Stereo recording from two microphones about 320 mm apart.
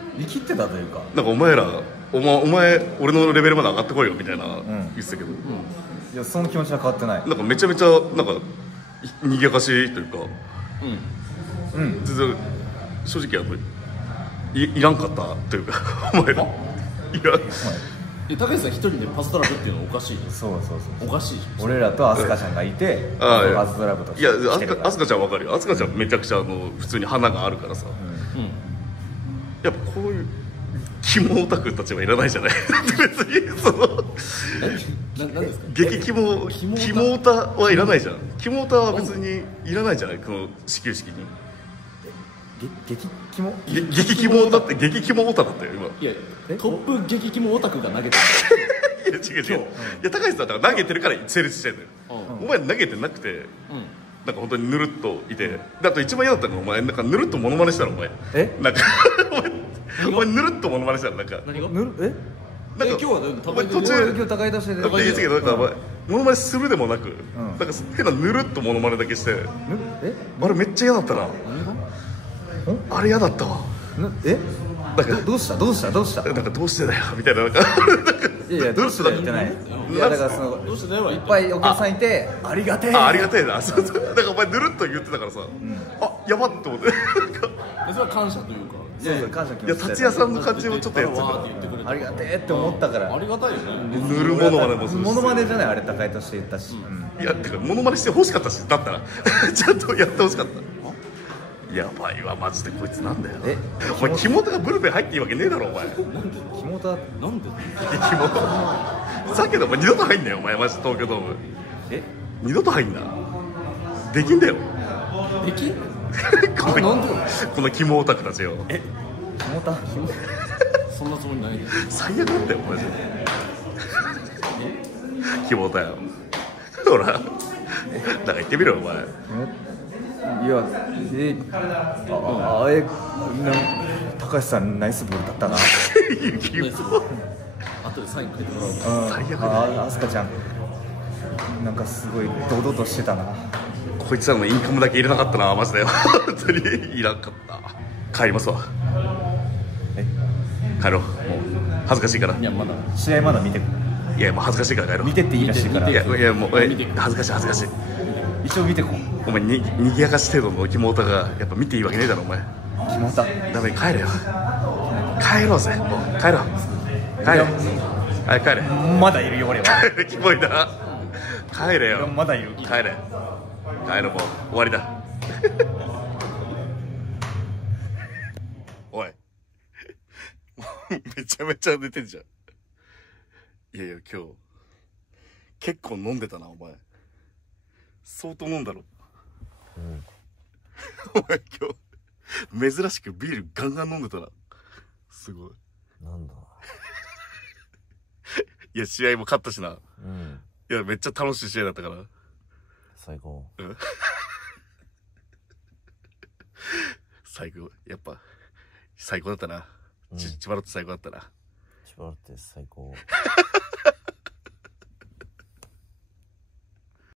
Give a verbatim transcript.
生きってたというか、なんかお前らお前、お前俺のレベルまで上がってこいよみたいな言ってたけど、うん、いやその気持ちは変わってない。なんかめちゃめちゃなんかにぎやかしいというか、うん、うん、全然正直あの い, いらんかったというかお前らいや高橋さん一人でパズドラ部っていうのはおかしい。そうそうそう、おかしい。俺らとアスカちゃんがいて、パズドラ部として来てるから。いやアスカちゃんわかるよ。アスカちゃんめちゃくちゃあの普通に花があるからさ、うん、やっぱこういうキモオタクたちはいらないじゃない別にそのななんですか激キモキモオタはいらないじゃん。キモオタは別にいらないじゃない、この始球式に。激キモ激キモオタって激キモオタだったよ今。いやトップ激キモオタクが投げてるいや違う違う、いや高橋さんだから投げてるから成立してるのよ、うん、お前投げてなくて、うん、なんか本当にぬるっといて、だと一番嫌だったのお前なんかぬるっとモノマネしたのお前。えなんかお前ぬるっとモノマネしたのなんか何がぬるえなんか今日は途中今日高い出しで高い出しでなんかお前モノマネするでもなく、なんか変なぬるっとモノマネだけして、えあれめっちゃ嫌だったな。あれ嫌だったわ。えなんかどうしたどうしたどうしたなんかどうしてだよみたいな、なんかいやいやどうしてだよってない。いやだからそのどうしてだよはいっぱいお客さんいてありがてえありがてえな。そうそうだからお前ぬるっと言ってたからさ、あやばって思ってそれは感謝というか、いやいや感謝。いや達也さんの感じをちょっとやってたからありがてえって思ったから。ありがたいよね。ぬるモノマネもするし、モノマネじゃないあれ高いとして言ったし、いやてかモノマネしてほしかったし、だったらちゃんとやってほしかった。やばいわマジでこいつなんだよ。えお前キモタがブルペン入っていいわけねえだろお前。なんでキモタなんでキモタさっきのお前二度と入んなよお前マジ東京ドーム。え二度と入んなできんだよできんこのこのキモオタクたちよ。えキモタそんなつもりない最悪だったよマジでキモタよほらなんか言ってみろよお前。いやえああえ高橋さんナイスボールだったな後でサインくれてもらおう。最悪だ。あすかちゃんなんかすごい堂々としてたな。こいつらのインカムだけ入れなかったなマジで本当にいらんかった。帰りますわ。え帰ろうもう恥ずかしいから。いやまだ試合まだ見てくる。いやもう恥ずかしいから帰ろう。見てっていいらしいから。いやいやもうえ恥ずかしい恥ずかしい。一応見てこう。お前ににぎやかし程度のキモオタがやっぱ見ていいわけねえだろお前。キモオタダメ帰れよ帰ろうぜもう帰ろう帰れはい帰れ。まだいるよ俺はキモいな帰れよまだいる帰れ帰ろうもう終わりだおいめちゃめちゃ寝てんじゃん。いやいや今日結構飲んでたなお前。相当飲んだろ、うん、お前今日珍しくビールガンガン飲んでたな。すごいなんだいや試合も勝ったしな、うん、いやめっちゃ楽しい試合だったから最高、うん、最高やっぱ最高だったな、うん、ち千葉ロッテ最高だったな。千葉ロッテ最高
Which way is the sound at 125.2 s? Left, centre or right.
Centre.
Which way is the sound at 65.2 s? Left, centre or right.
Centre.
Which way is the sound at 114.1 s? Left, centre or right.
Centre.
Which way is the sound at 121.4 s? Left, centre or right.
Centre.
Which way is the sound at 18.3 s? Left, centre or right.
Centre.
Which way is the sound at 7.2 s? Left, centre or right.
Centre.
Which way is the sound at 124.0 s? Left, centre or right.
Centre.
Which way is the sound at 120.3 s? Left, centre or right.
Centre.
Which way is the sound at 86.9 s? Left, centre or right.
Centre.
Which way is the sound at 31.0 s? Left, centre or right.
Centre.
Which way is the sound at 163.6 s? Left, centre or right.
Centre.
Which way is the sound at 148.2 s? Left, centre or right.
Centre.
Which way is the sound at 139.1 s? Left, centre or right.
Centre.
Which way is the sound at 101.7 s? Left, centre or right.
Centre.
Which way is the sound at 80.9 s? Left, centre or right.
Centre.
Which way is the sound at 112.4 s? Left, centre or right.
Centre.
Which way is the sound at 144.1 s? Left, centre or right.
Centre.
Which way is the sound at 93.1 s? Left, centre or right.
Centre.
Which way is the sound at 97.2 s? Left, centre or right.
Centre.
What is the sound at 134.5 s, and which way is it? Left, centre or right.
A man's voice, centre.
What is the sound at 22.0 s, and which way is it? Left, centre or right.
A man's voice, centre.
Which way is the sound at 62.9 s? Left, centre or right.
Centre.